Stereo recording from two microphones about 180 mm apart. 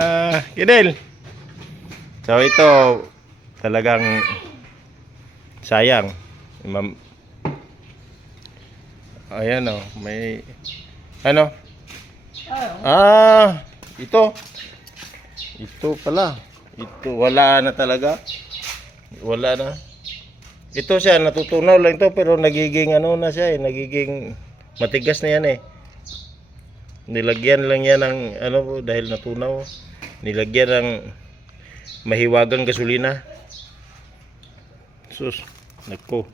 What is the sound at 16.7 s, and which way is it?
A man's voice, 15° left (ahead or behind).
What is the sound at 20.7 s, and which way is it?
A man's voice, 5° left (ahead or behind).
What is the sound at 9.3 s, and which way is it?
Speech, centre (ahead or behind).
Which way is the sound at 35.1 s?
15° left (ahead or behind).